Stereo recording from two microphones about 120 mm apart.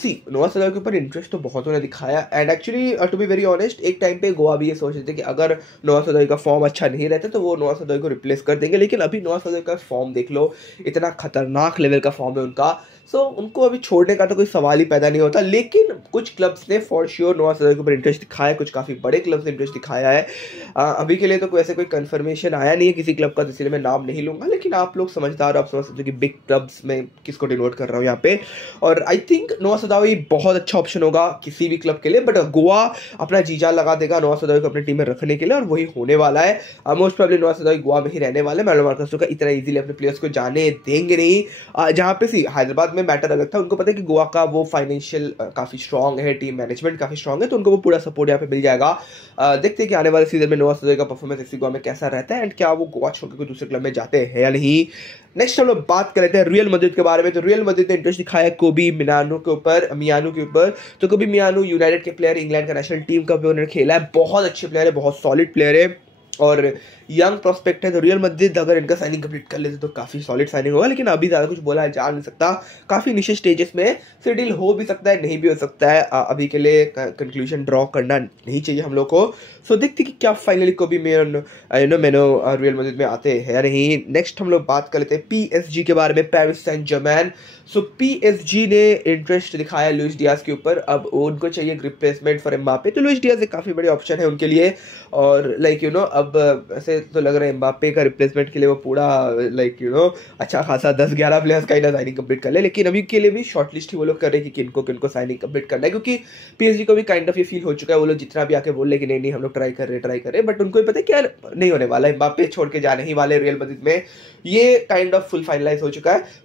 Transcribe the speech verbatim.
सी नोआ सलाह के ऊपर इंटरेस्ट तो बहुतों ने दिखाया and actually to be very honest एक टाइम पे गोवा भी ये सोच रहे थे कि अगर नोआ सलाह का फॉर्म अच्छा नहीं रहता तो वो नोआ सलाह को रिप्लेस कर देंगे, लेकिन अभी नोआ सलाह का फॉर्म देख लो, इतना खतरनाक लेवल का फॉर्म है उनका, सो so, उनको अभी छोड़ने का तो कोई सवाल ही पैदा नहीं होता। लेकिन कुछ क्लब्स ने फॉर श्योर नोआ सलाह के ऊपर इंटरेस्ट दिखाया, कुछ काफ़ी बड़े क्लब्स ने इंटरेस्ट दिखाया है। आ, अभी के लिए तो वैसे कोई कंफर्मेशन आया नहीं है किसी क्लब का, इसलिए मैं नाम नहीं लूँगा, लेकिन आप लोग समझदार हो, आप समझ सकते हो कि बिग क्लब्स में किसको डिनोट कर रहा हूँ यहाँ पे। और आई थिंक नोआ सलाह बहुत अच्छा ऑप्शन होगा किसी भी क्लब के लिए, बट गोवा अपना जीजा लगा देगा नोआ सलाह को अपनी टीम में रखने के लिए और वही होने वाला है। मोस्ट प्रोबेबली नोआ सलाह गोवा में ही रहने वाले, मैनुअल मार्केस का इतना इजीली अपने प्लेयर्स को जाने देंगे नहीं। जहाँ पे सी हैदराबाद में मैटर अलग था, उनको पता है कि गोवा का वो फाइनेंशियल काफ़ी स्ट्रॉन्ग है, टीम मैनेजमेंट काफ़ी स्ट्रॉन्ग है, तो उनको वो पूरा सपोर्ट यहाँ पे मिल जाएगा। आ, देखते हैं कि आने वाले सीजन में नोआ सलाह का परफॉर्मेंस एफसी गोवा में कैसा रहता है एंड क्या वो गोवा छोड़ के कोई दूसरे क्लब में जाते हैं या नहीं। नेक्स्ट हम लोग बात कर लेते हैं रियल मैड्रिड के बारे में। तो रियल मैड्रिड ने इंटरेस्ट दिखाया कोबी मियानो के ऊपर मियानो के ऊपर तो कोबी मियानो यूनाइटेड के प्लेयर, इंग्लैंड का नेशनल टीम का भी उन्होंने खेला है, बहुत अच्छे प्लेयर है, बहुत सॉलिड प्लेयर है और यंग प्रोस्पेक्ट है। तो रियल मैड्रिड अगर इनका साइनिंग कंप्लीट कर लेते तो काफ़ी सॉलिड साइनिंग होगा, लेकिन अभी ज़्यादा कुछ बोला जा नहीं सकता, काफ़ी नीचे स्टेजेस में से डील हो भी सकता है, नहीं भी हो सकता है। अभी के लिए कंक्लूजन ड्रॉ करना नहीं चाहिए हम लोग को। सो देखते कि क्या फाइनली को भी मेनो यू नो मेनो रियल मैड्रिड में आते हैं या नहीं। नेक्स्ट हम लोग बात कर लेते हैं पीएसजी के बारे में, पेरिस सेंट जर्मैन। सो पीएसजी ने इंटरेस्ट दिखाया लुइस डियाज के ऊपर, अब उनको चाहिए रिप्लेसमेंट फॉर एम्बापे, तो लुइस डियाज एक काफ़ी बड़ी ऑप्शन है उनके लिए। और लाइक यू नो अब ऐसे तो लग रहा है एम्बापे का रिप्लेसमेंट के लिए वो पूरा लाइक यू नो अच्छा खासा दस ग्यारह प्लेयर्स का ही ना साइनिंग कंप्लीट कर ले, लेकिन अभी के लिए भी शॉर्ट लिस्ट ही वो लोग कर रहे हैं कि किनको किनको साइनिंग कंप्लीट करना है, क्योंकि पीएसजी को भी काइंड ऑफ ये फील हो चुका है, वो लोग जितना भी आके बोल रहे कि नहीं नहीं हम लोग ट्राई कर रहे ट्राई कर रहे बट उनको भी पता है क्या नहीं होने वाला, एम्बापे छोड़ के जाने ही वाले रियल मैड्रिड में, ये काइंड ऑफ फुल फाइनलाइज हो चुका है।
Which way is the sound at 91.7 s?
30° left (ahead or behind).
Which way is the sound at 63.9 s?
15° left (ahead or behind).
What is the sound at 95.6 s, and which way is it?
Speech, 30° left (ahead or behind).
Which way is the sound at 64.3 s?
35° left (ahead or behind).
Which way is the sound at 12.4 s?
30° left (ahead or behind).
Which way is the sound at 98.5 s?
25° left (ahead or behind).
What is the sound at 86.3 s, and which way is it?
Speech, 25° left (ahead or behind).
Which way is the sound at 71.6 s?
30° left (ahead or behind).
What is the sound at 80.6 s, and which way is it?
Speech, 30° left (ahead or behind).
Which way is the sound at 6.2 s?
10° left (ahead or behind).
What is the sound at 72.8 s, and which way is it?
Speech, 20° left (ahead or behind).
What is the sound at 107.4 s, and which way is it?
Speech, 20° left (ahead or behind).